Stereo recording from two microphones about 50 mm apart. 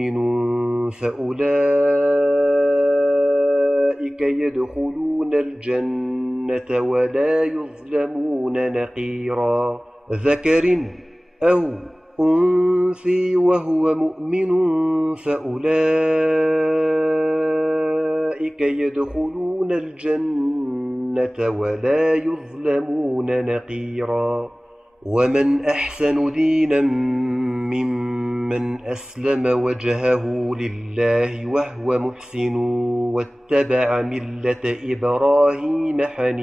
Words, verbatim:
فأولئك يدخلون الجنة ولا يظلمون نقيرا ذكر أو أنثى وهو مؤمن فأولئك يدخلون الجنة ولا يظلمون نقيرا ومن أحسن دينا ممن أسلم وجهه لله وهو محسن واتبع ملة إبراهيم حنيفا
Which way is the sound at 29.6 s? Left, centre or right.
Centre.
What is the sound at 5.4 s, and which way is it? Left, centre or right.
Mantra, centre.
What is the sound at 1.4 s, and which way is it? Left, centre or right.
Music, centre.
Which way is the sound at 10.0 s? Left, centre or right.
Centre.